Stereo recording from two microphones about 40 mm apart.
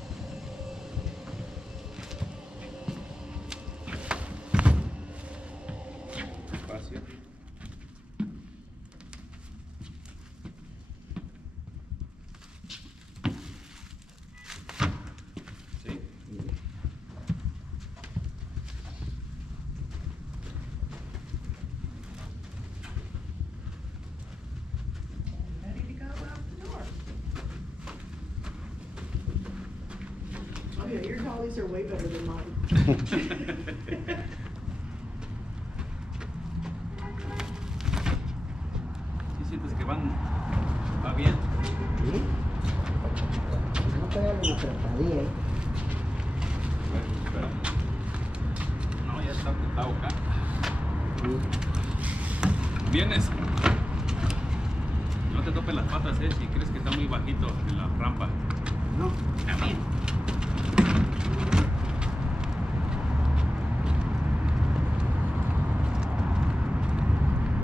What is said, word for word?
Fácil. Yeah, your dollies are way better than mine. ¿Sí sientes que van, va bien? Sí. No pegan una tratadilla, ¿eh? Bueno, espera. No, ya está apretado acá. Sí. ¿Vienes? No te topes las patas, ¿eh? Si crees que está muy bajito en la rampa. No. También.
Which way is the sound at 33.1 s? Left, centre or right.
Right.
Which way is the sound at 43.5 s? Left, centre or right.
Right.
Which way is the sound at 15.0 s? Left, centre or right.
Centre.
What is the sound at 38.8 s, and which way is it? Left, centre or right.
Run, right.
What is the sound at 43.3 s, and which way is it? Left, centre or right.
Vehicle, centre.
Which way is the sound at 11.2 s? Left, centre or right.
Right.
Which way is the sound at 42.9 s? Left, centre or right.
Right.